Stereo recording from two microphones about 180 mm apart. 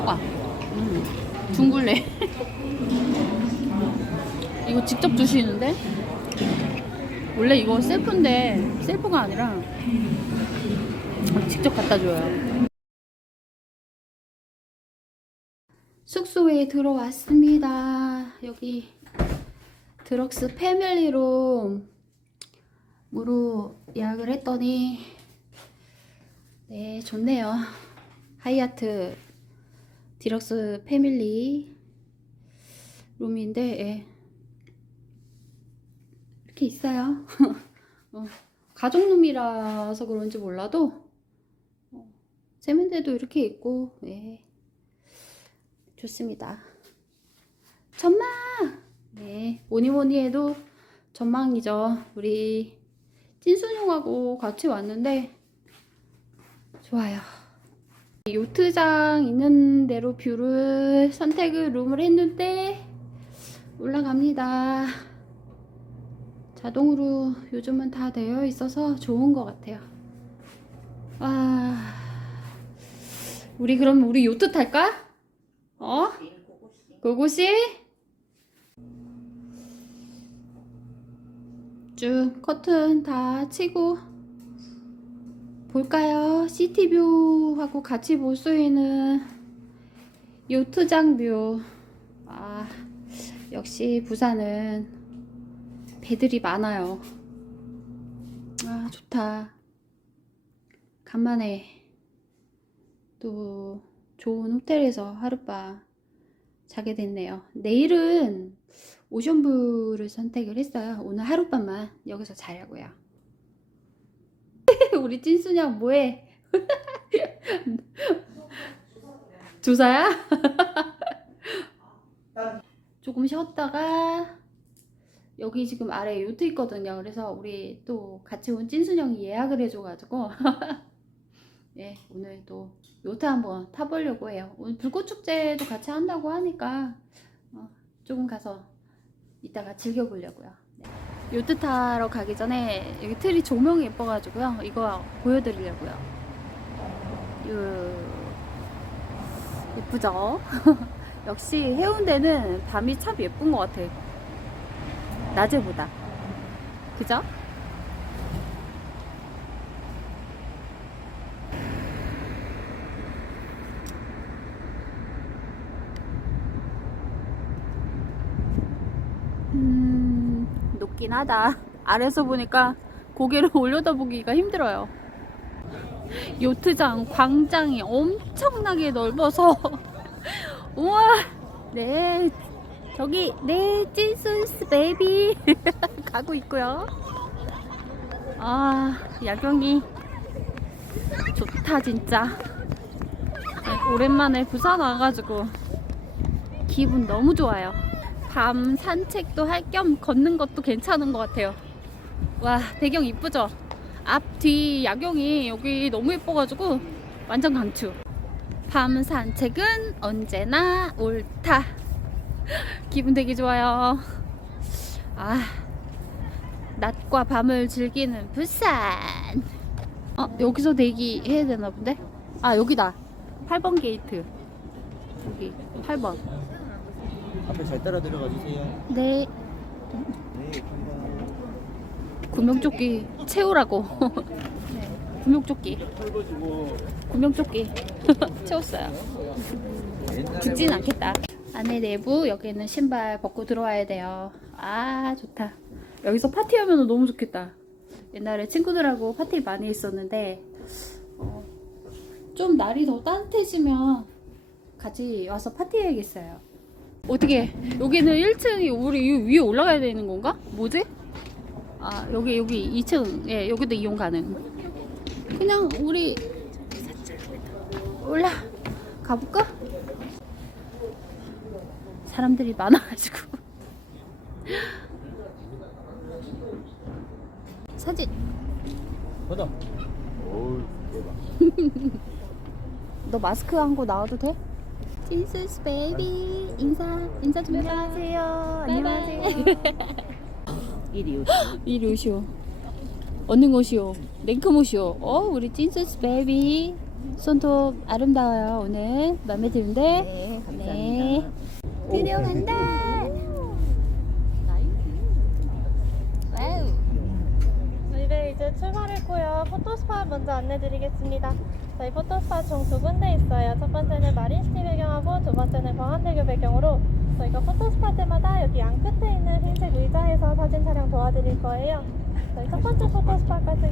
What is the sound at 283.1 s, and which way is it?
Speech, 15° right (ahead or behind).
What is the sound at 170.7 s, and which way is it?
Speech, 10° right (ahead or behind).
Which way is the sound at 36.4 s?
10° right (ahead or behind).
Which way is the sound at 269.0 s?
15° right (ahead or behind).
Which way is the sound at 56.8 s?
Centre (ahead or behind).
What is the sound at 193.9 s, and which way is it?
Speech, 5° right (ahead or behind).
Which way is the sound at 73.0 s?
Centre (ahead or behind).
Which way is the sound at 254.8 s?
20° right (ahead or behind).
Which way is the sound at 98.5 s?
Centre (ahead or behind).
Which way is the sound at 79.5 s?
5° right (ahead or behind).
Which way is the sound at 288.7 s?
30° right (ahead or behind).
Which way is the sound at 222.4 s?
20° left (ahead or behind).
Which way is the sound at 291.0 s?
25° left (ahead or behind).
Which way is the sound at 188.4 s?
5° right (ahead or behind).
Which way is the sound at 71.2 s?
5° right (ahead or behind).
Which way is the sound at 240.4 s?
15° right (ahead or behind).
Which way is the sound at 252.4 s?
30° right (ahead or behind).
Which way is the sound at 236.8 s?
10° right (ahead or behind).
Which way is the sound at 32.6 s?
Centre (ahead or behind).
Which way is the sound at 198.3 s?
10° right (ahead or behind).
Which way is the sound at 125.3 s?
5° right (ahead or behind).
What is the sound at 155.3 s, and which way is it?
A woman's voice, 10° right (ahead or behind).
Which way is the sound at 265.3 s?
45° right (ahead or behind).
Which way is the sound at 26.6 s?
5° right (ahead or behind).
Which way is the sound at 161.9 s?
55° right (ahead or behind).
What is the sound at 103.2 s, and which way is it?
Speech, centre (ahead or behind).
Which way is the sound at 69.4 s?
Centre (ahead or behind).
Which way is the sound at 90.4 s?
5° right (ahead or behind).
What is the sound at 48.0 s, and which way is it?
A child's voice, 10° right (ahead or behind).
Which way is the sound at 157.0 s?
20° right (ahead or behind).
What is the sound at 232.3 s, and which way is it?
A woman's voice, 10° right (ahead or behind).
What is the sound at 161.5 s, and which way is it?
Vehicle, 50° right (ahead or behind).